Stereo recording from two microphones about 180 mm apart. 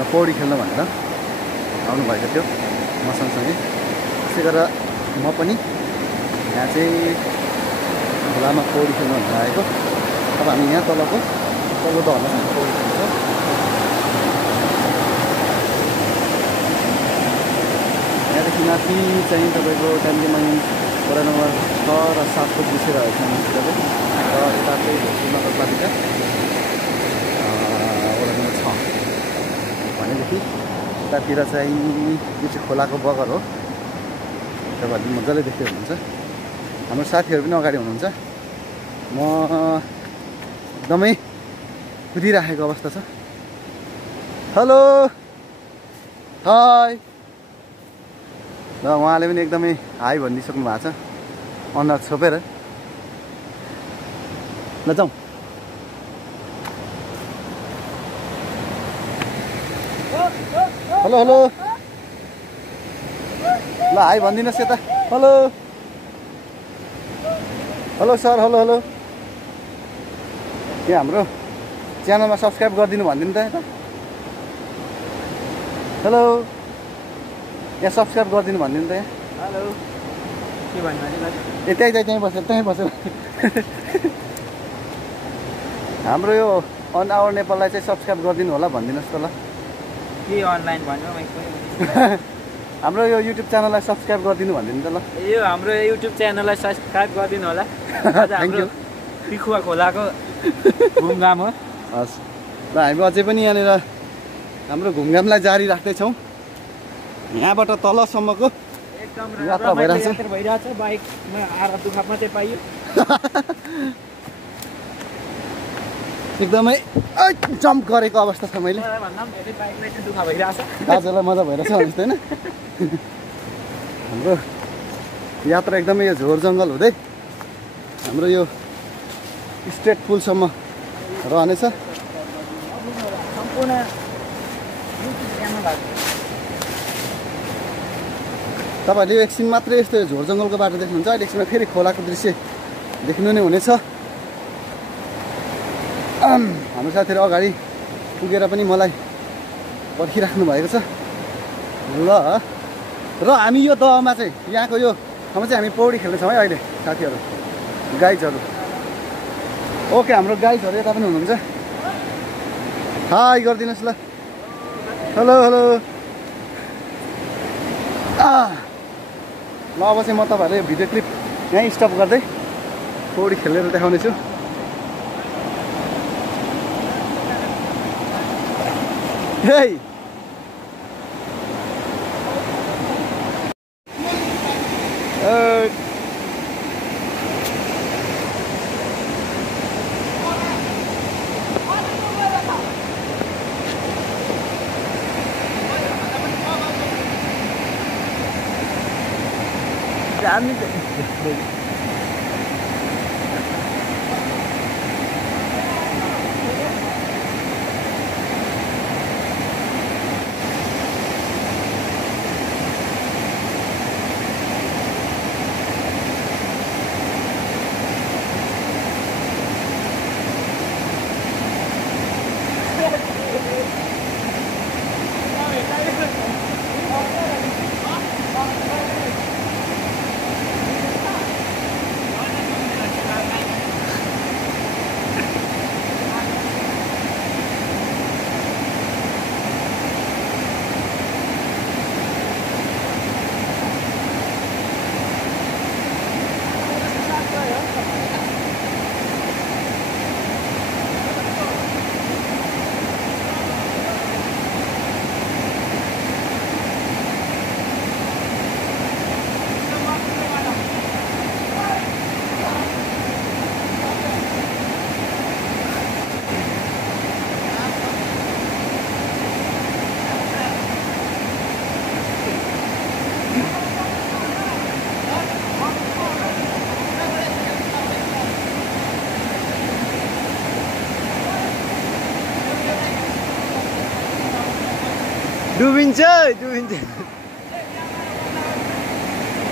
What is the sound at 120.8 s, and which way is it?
Speech, 25° right (ahead or behind).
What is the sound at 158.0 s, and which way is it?
Speech, 15° right (ahead or behind).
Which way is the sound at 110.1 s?
40° right (ahead or behind).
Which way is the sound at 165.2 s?
20° right (ahead or behind).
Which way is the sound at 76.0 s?
15° right (ahead or behind).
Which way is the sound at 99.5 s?
5° right (ahead or behind).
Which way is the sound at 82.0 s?
25° right (ahead or behind).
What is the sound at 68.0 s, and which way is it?
Speech, 15° right (ahead or behind).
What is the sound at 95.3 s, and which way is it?
Speech, centre (ahead or behind).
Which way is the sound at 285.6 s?
20° left (ahead or behind).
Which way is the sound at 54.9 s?
30° right (ahead or behind).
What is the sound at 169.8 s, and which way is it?
Speech, 20° right (ahead or behind).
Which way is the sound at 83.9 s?
5° right (ahead or behind).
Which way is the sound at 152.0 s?
25° right (ahead or behind).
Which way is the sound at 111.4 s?
40° right (ahead or behind).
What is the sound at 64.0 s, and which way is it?
Speech, 15° right (ahead or behind).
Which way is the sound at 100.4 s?
25° right (ahead or behind).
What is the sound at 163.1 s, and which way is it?
Speech, 20° right (ahead or behind).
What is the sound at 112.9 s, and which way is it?
Speech, 25° right (ahead or behind).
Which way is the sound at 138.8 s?
25° right (ahead or behind).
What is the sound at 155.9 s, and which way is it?
Speech, 15° right (ahead or behind).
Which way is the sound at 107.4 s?
35° right (ahead or behind).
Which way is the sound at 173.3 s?
5° right (ahead or behind).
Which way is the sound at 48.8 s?
20° right (ahead or behind).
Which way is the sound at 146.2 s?
20° right (ahead or behind).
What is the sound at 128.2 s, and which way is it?
Speech, 25° right (ahead or behind).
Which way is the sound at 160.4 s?
20° right (ahead or behind).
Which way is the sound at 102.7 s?
30° right (ahead or behind).